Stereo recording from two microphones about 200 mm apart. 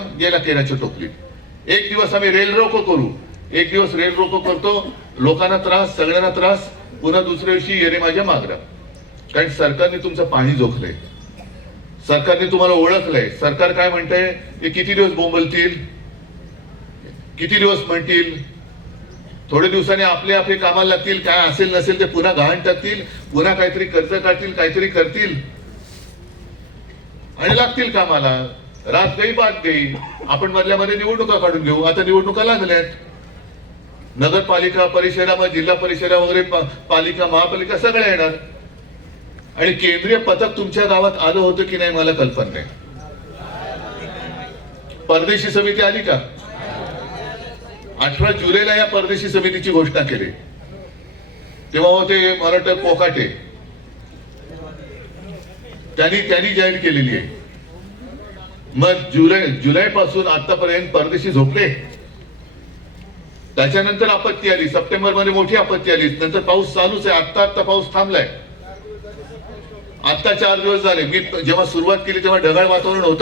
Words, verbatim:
गेला तेलाच्या टोपलीत. एक दिवस आम्ही रेल रोको करू, एक दिवस रेल रोको करतो, लोकांना त्रास, सगळ्यांना त्रास, पुन्हा दुसऱ्या दिवशी येणे माझ्या मागणं. कारण सरकारने तुमचं पाणी जोखलंय, सरकारने तुम्हाला ओळखलंय. सरकार काय म्हणतंय, हे किती दिवस बोंबलतील, किती दिवस म्हणतील, थोडे दिवसांनी आपले आपले कामाला लागतील, काय असेल नसेल ते पुन्हा गहाण टाकतील, पुन्हा काहीतरी कर्ज काढतील, काहीतरी करतील आणि लागतील कामाला. रात गई बात गई. आपण मधल्यामध्ये निवडणुका काढून घेऊ. आता निवडणुका लागल्यात, नगरपालिका, परिषदा, जिल्हा परिषदा वगैरे, पालिका, महापालिका सगळ्या येणार. आणि केंद्रीय पथक तुमच्या गावात आलं होतं की नाही मला कल्पना नाही. परदेशी समिती आली का? अठरा जुलैला या परदेशी समितीची घोषणा केली. तेव्हा होते मला वाटतं कोकाटे, त्यांनी त्यांनी जाहीर केलेली आहे. मग जुलै जुलै पासून आतापर्यंत परदेशी झोपले. त्याच्यानंतर आपत्ती आली, सप्टेंबर मध्ये मोठी आपत्ती आली, नंतर पाऊस चालूच आहे. आत्ता आत्ता पाऊस थांबलाय, आत्ता चार दिवस झाले. मी जेव्हा सुरुवात केली तेव्हा ढगाळ वातावरण होतं.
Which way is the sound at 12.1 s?
50° right (ahead or behind).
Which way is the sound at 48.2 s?
55° right (ahead or behind).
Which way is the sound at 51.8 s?
50° right (ahead or behind).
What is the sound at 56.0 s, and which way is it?
A man's voice, 55° right (ahead or behind).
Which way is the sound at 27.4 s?
55° right (ahead or behind).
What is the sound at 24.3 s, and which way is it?
A man's voice, 50° right (ahead or behind).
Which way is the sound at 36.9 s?
55° right (ahead or behind).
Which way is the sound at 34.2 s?
50° right (ahead or behind).